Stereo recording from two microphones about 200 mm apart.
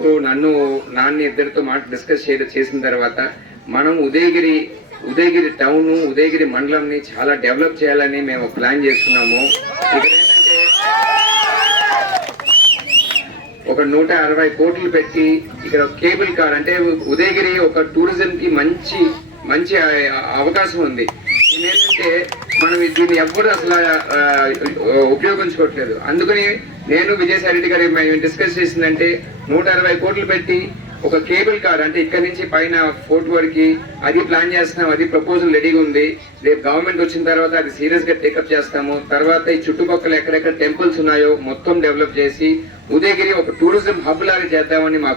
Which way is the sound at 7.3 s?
55° right (ahead or behind).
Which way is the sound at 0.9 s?
50° right (ahead or behind).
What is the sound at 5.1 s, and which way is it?
A man's voice, 55° right (ahead or behind).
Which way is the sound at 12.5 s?
25° right (ahead or behind).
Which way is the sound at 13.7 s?
55° right (ahead or behind).